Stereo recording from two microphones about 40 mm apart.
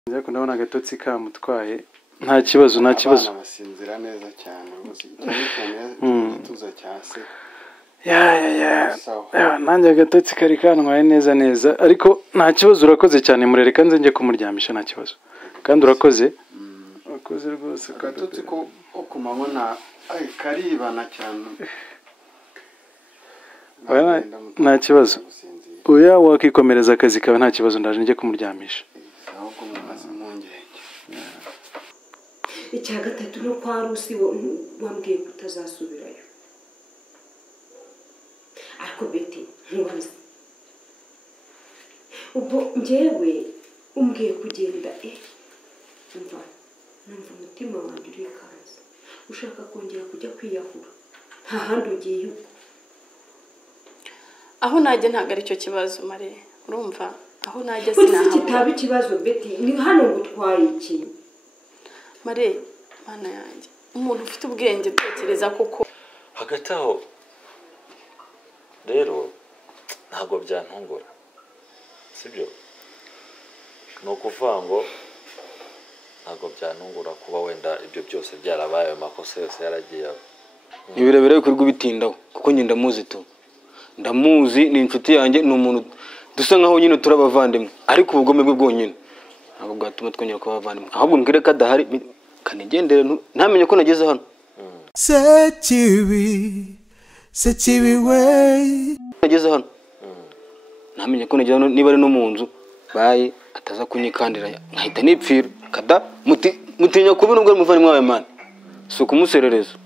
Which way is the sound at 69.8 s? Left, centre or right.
Left.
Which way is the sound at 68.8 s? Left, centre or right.
Left.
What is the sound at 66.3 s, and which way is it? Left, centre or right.
Speech, left.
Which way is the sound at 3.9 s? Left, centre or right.
Right.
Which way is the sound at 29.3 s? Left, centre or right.
Centre.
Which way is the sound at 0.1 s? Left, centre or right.
Left.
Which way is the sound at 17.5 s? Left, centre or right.
Left.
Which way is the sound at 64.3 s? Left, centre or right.
Centre.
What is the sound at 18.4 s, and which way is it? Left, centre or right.
Speech, centre.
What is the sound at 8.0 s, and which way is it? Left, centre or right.
Speech, left.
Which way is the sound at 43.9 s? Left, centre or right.
Centre.